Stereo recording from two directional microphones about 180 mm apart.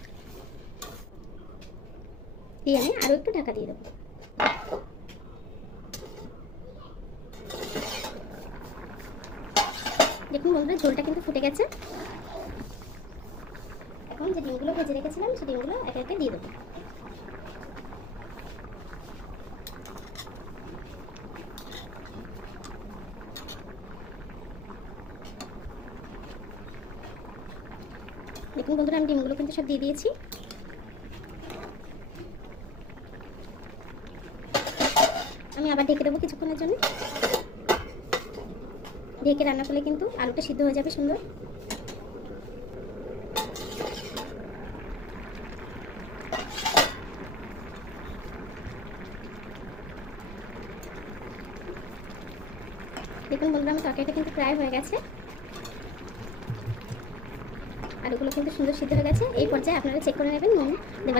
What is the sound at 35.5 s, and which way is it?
A woman's voice, 55° left (ahead or behind).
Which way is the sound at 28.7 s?
55° left (ahead or behind).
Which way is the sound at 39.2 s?
55° left (ahead or behind).